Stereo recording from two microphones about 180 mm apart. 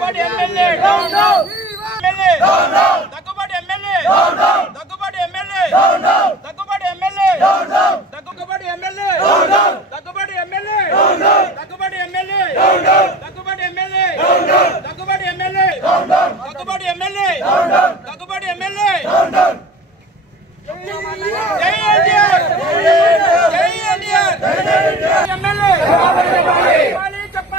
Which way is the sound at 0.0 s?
10° right (ahead or behind).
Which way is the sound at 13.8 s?
65° left (ahead or behind).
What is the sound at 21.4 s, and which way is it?
Vehicle, 5° left (ahead or behind).